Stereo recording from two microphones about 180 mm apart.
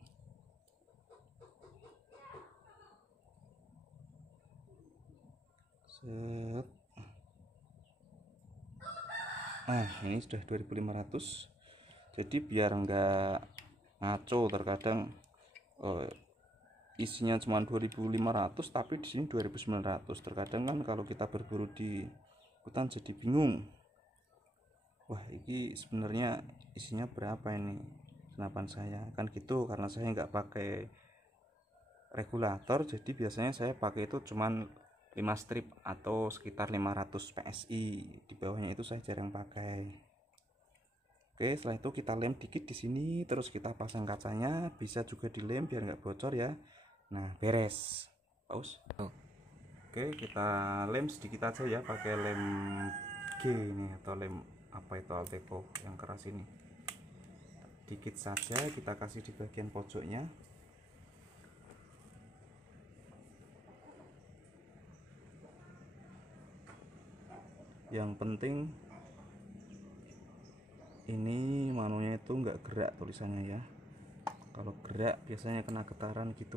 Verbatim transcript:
Set. Nah, ini sudah dua ribu lima ratus. Jadi biar enggak ngaco, terkadang oh, isinya cuma dua ribu lima ratus tapi di sini dua ribu sembilan ratus. Terkadang kan kalau kita berburu di hutan jadi bingung. Wah, ini sebenarnya isinya berapa ini senapan saya? Kan gitu, karena saya nggak pakai regulator, jadi biasanya saya pakai itu cuman lima strip atau sekitar lima ratus P S I. Di bawahnya itu saya jarang pakai. Oke, setelah itu kita lem dikit di sini, terus kita pasang kacanya. Bisa juga dilem biar nggak bocor ya. Nah, beres. Paus. Oke, kita lem sedikit aja ya, pakai lem G ini atau lem apa itu Alteco yang keras ini. Dikit saja kita kasih di bagian pojoknya. Yang penting ini manunya itu enggak gerak tulisannya ya. Kalau gerak biasanya kena getaran gitu.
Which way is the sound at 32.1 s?
20° right (ahead or behind).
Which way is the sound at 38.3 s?
25° right (ahead or behind).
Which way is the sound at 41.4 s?
25° right (ahead or behind).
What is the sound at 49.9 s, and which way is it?
Speech, 20° right (ahead or behind).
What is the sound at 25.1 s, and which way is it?
Speech, 25° right (ahead or behind).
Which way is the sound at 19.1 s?
25° right (ahead or behind).